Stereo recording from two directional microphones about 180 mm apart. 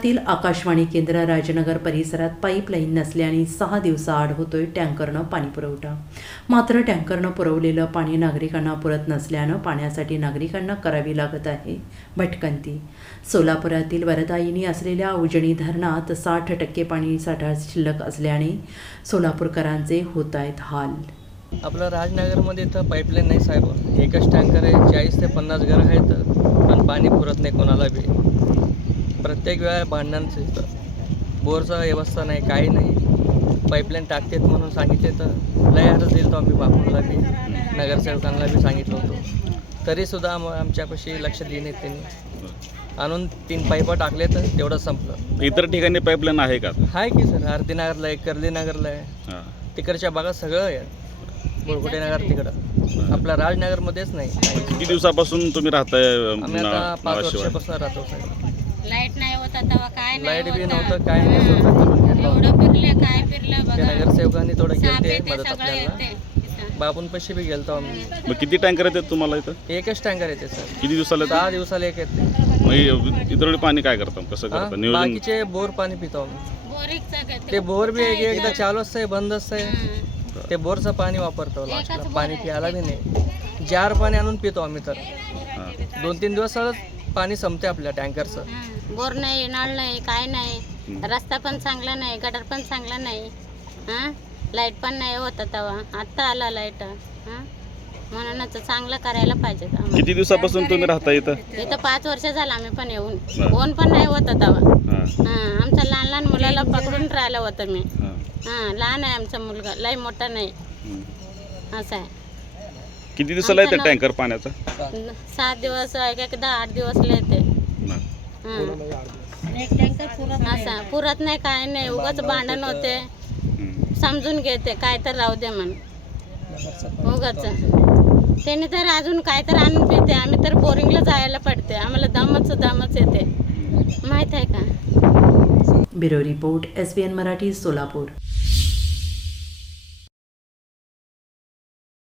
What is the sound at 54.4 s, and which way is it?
Speech, 40° right (ahead or behind).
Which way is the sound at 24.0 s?
5° right (ahead or behind).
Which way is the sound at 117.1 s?
Centre (ahead or behind).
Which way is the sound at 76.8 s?
60° right (ahead or behind).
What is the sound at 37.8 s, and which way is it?
Speech, 5° right (ahead or behind).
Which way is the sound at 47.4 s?
Centre (ahead or behind).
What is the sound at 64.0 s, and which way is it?
Speech, centre (ahead or behind).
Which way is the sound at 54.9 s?
5° right (ahead or behind).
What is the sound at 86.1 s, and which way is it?
Speech, 5° right (ahead or behind).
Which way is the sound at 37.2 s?
55° right (ahead or behind).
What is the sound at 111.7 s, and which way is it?
Speech, 5° right (ahead or behind).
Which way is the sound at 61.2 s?
60° right (ahead or behind).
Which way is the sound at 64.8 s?
60° right (ahead or behind).